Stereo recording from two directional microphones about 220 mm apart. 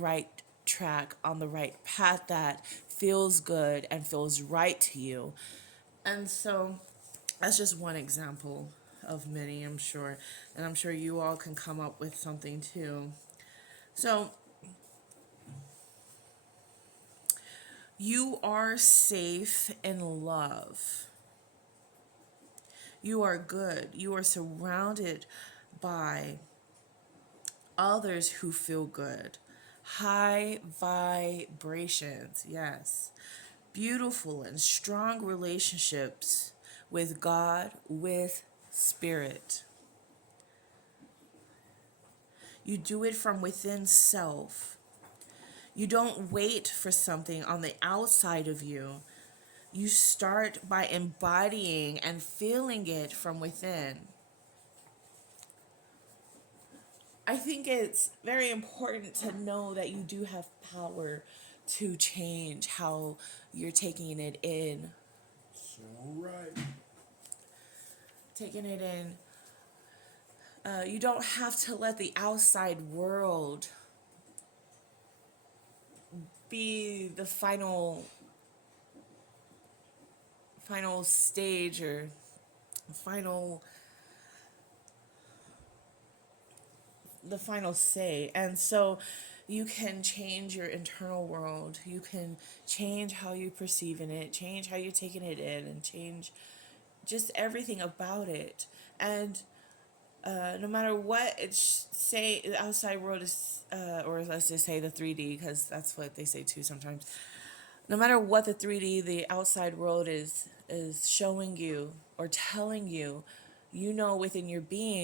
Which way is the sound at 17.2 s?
50° right (ahead or behind).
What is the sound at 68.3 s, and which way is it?
Speech, 55° right (ahead or behind).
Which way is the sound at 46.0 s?
50° right (ahead or behind).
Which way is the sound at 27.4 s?
55° right (ahead or behind).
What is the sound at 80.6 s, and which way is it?
Speech, 40° right (ahead or behind).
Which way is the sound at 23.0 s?
55° right (ahead or behind).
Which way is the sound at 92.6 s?
40° right (ahead or behind).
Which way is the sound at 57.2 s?
45° right (ahead or behind).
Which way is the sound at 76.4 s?
40° right (ahead or behind).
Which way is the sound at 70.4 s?
45° right (ahead or behind).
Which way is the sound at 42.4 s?
55° right (ahead or behind).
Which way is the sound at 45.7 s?
55° right (ahead or behind).